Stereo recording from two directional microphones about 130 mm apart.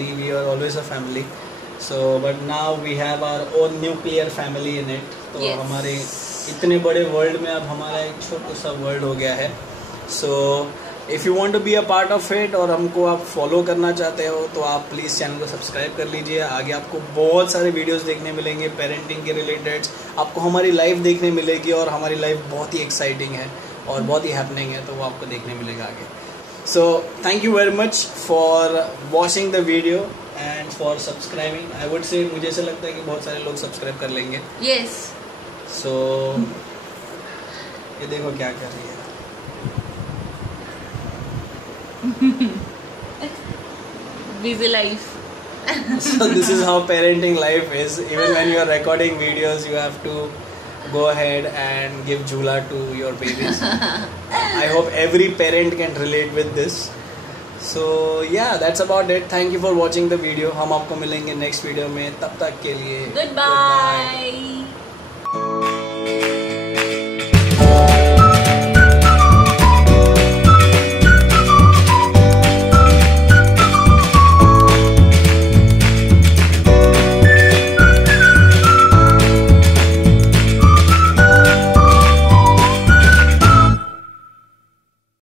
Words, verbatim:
We were always a family. So, but now we have our own nuclear family in it. तो yes. हमारे इतने बड़े world में अब हमारा एक छोटा सा वर्ल्ड हो गया है. So, if you want to be a part of it और हमको आप फॉलो करना चाहते हो तो आप प्लीज़ चैनल को सब्सक्राइब कर लीजिए. आगे आपको बहुत सारे वीडियोस देखने मिलेंगे पेरेंटिंग के रिलेटेड. आपको हमारी लाइफ देखने मिलेगी और हमारी लाइफ बहुत ही एक्साइटिंग है और बहुत ही हैपनिंग है, तो वो आपको देखने मिलेगा आगे. So thank you very much for watching the video and for subscribing. I would say मुझे ऐसा लगता है कि बहुत सारे लोग सब्सक्राइब कर लेंगे. Yes. So ये देखो क्या कर रही है. Busy life. So this is how parenting life is. Even when you are recording videos, you have to go ahead and give jhula to your babies. I hope every parent can relate with this. So yeah, that's about it. Thank you for watching the video. हम आपको मिलेंगे next video में. तब तक के लिए goodbye. Goodbye.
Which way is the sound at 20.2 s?
25° left (ahead or behind).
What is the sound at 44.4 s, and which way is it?
Speech, 15° right (ahead or behind).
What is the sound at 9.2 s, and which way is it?
Speech, 25° left (ahead or behind).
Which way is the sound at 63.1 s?
10° right (ahead or behind).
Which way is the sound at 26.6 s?
20° left (ahead or behind).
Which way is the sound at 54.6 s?
25° left (ahead or behind).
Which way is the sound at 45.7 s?
Centre (ahead or behind).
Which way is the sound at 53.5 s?
10° right (ahead or behind).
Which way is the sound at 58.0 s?
20° left (ahead or behind).